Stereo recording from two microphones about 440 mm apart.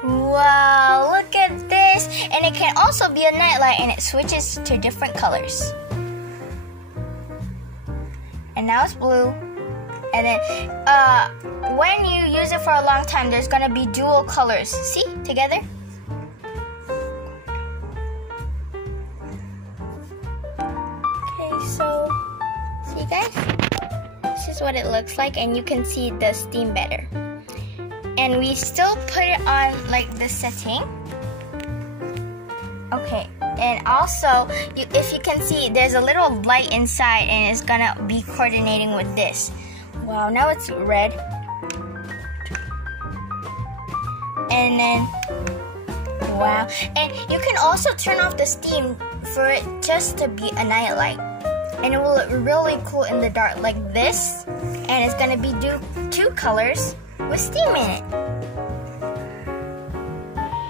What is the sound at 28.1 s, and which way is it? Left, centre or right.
Music, left.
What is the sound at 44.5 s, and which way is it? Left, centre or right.
Music, left.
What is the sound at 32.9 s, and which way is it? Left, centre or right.
A woman's voice, left.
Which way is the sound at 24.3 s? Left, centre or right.
Left.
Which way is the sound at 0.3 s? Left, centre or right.
Left.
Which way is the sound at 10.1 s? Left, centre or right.
Left.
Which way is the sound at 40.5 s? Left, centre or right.
Left.